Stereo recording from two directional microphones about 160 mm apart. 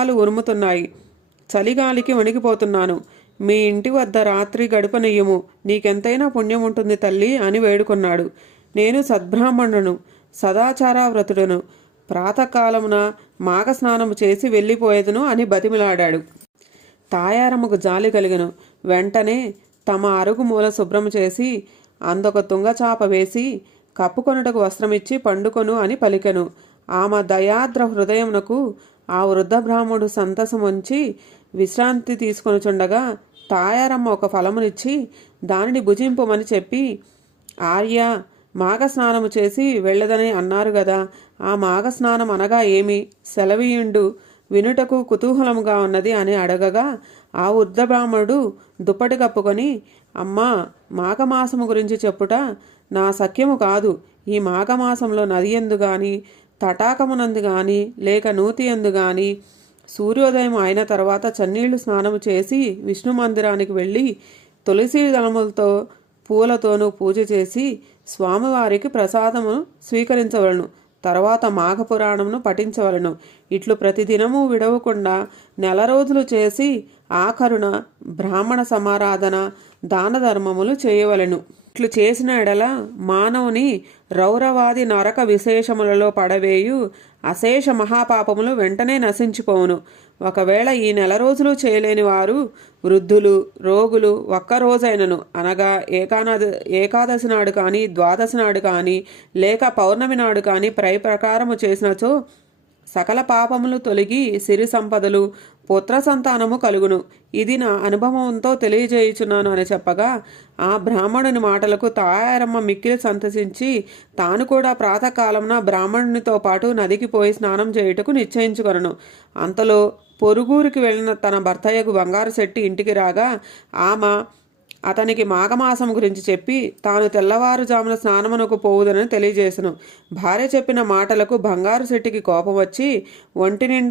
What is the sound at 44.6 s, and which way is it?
Speech, 35° right (ahead or behind).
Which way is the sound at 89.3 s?
35° right (ahead or behind).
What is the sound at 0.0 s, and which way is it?
Speech, 40° right (ahead or behind).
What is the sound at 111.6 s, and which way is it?
Speech, 35° right (ahead or behind).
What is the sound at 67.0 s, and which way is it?
Speech, 35° right (ahead or behind).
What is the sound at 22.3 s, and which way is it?
Speech, 30° right (ahead or behind).